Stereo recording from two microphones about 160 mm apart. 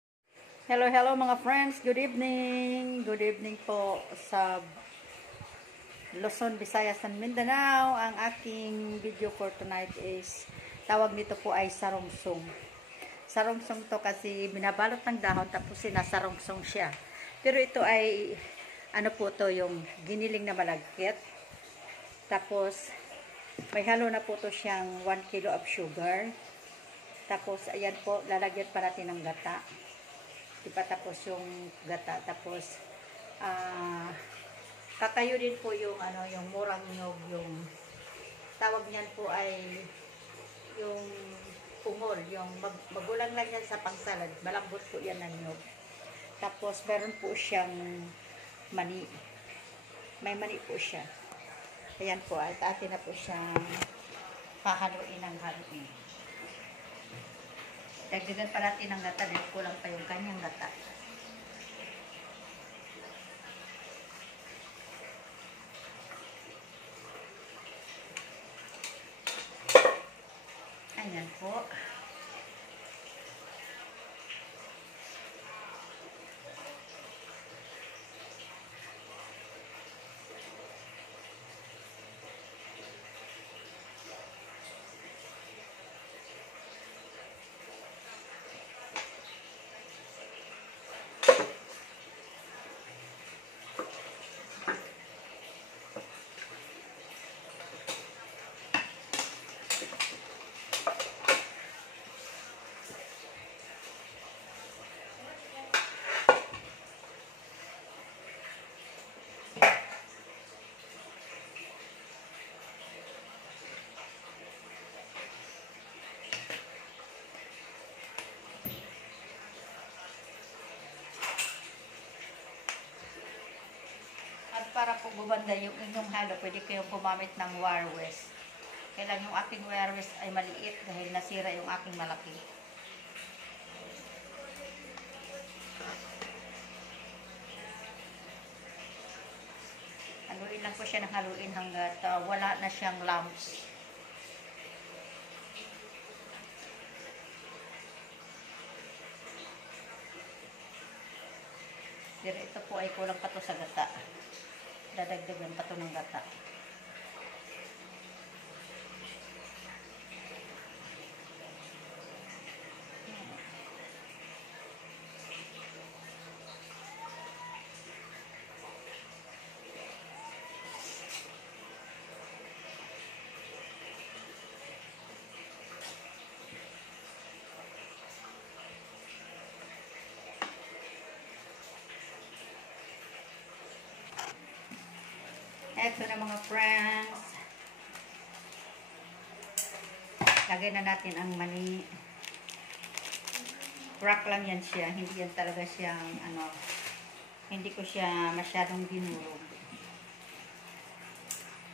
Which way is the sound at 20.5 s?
5° right (ahead or behind).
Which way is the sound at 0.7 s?
5° right (ahead or behind).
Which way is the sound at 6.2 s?
15° right (ahead or behind).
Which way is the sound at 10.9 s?
20° right (ahead or behind).